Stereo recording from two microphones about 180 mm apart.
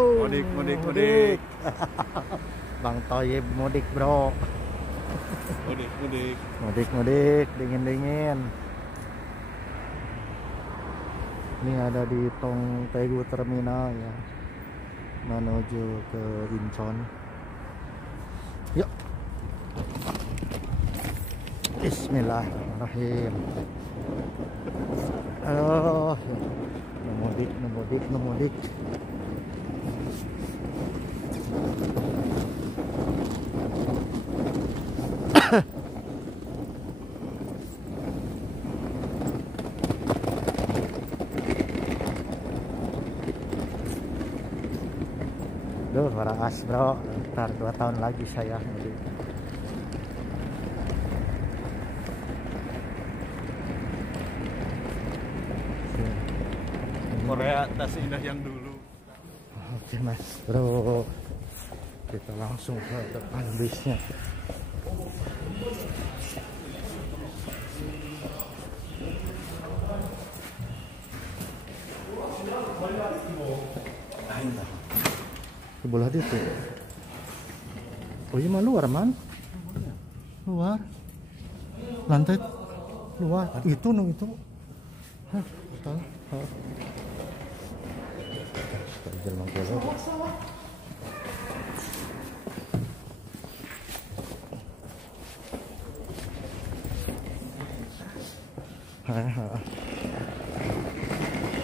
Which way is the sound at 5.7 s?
40° right (ahead or behind).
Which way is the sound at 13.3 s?
15° left (ahead or behind).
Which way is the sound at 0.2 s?
15° right (ahead or behind).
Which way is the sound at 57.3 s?
5° left (ahead or behind).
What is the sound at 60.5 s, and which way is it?
Speech, 20° right (ahead or behind).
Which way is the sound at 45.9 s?
10° left (ahead or behind).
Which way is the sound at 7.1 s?
5° left (ahead or behind).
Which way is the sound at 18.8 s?
5° left (ahead or behind).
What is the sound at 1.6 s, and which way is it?
Speech, 15° left (ahead or behind).